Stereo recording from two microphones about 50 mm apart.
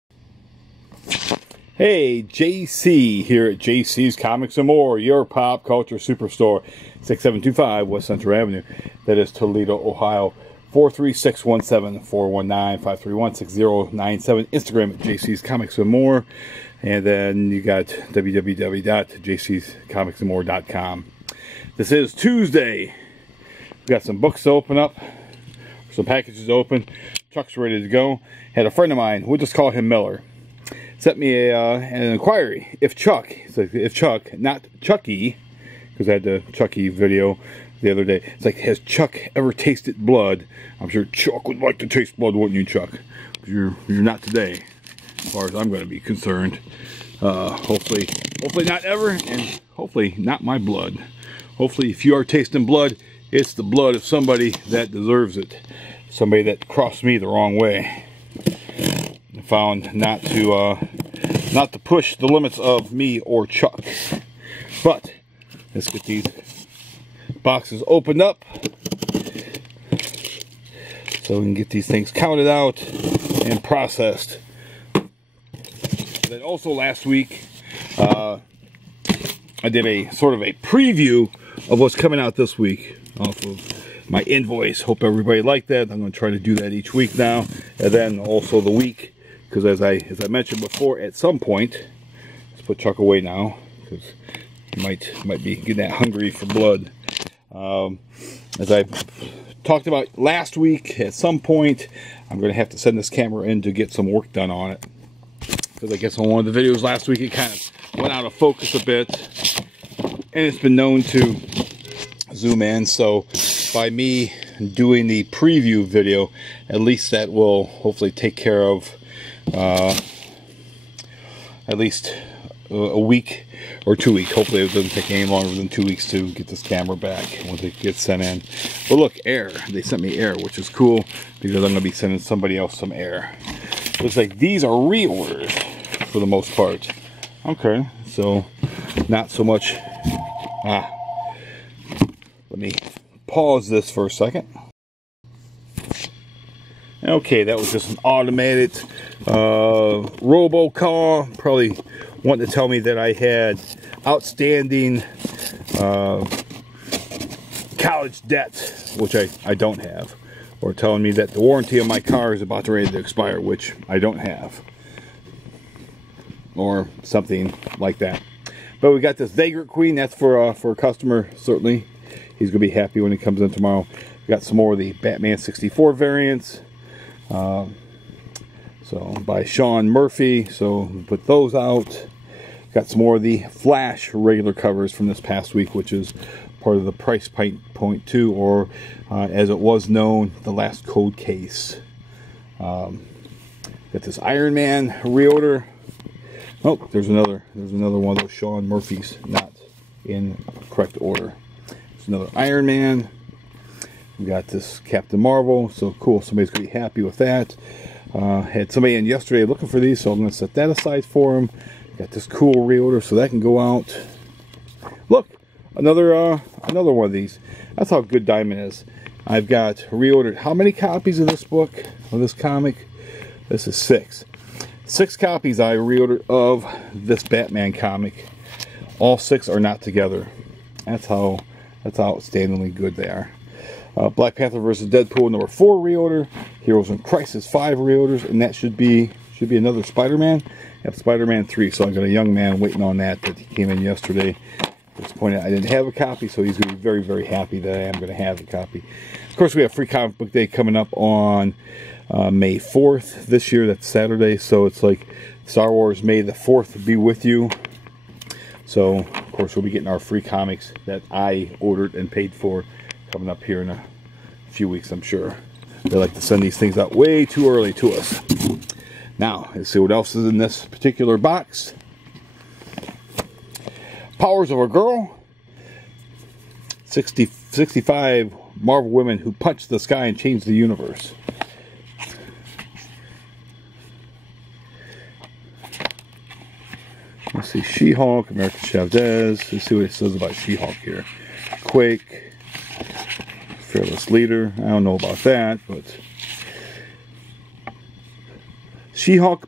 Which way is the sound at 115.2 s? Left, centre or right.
Centre.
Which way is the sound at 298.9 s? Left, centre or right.
Right.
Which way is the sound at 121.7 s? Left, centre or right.
Right.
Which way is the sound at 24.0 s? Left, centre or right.
Right.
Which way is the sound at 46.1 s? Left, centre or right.
Right.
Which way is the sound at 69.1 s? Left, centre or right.
Right.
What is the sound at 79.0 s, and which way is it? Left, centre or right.
Speech, right.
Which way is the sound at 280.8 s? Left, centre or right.
Right.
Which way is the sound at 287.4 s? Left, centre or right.
Right.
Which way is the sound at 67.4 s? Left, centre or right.
Right.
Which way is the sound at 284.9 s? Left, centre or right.
Right.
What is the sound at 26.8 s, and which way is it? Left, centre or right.
Speech, right.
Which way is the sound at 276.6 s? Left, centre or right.
Right.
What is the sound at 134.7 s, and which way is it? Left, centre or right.
Speech, right.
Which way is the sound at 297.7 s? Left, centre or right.
Right.